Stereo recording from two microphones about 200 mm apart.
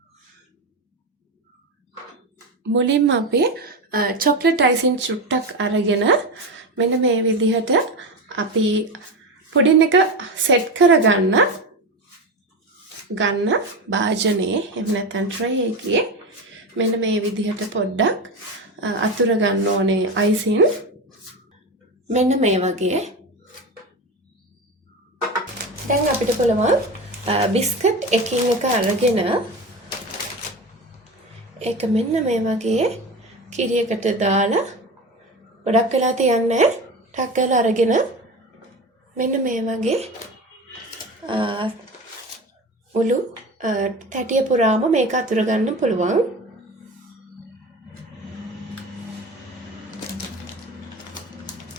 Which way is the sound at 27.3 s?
30° right (ahead or behind).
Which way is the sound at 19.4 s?
70° right (ahead or behind).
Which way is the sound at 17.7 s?
75° right (ahead or behind).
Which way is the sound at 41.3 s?
25° right (ahead or behind).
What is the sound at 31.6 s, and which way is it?
Speech, 30° right (ahead or behind).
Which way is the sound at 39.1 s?
40° right (ahead or behind).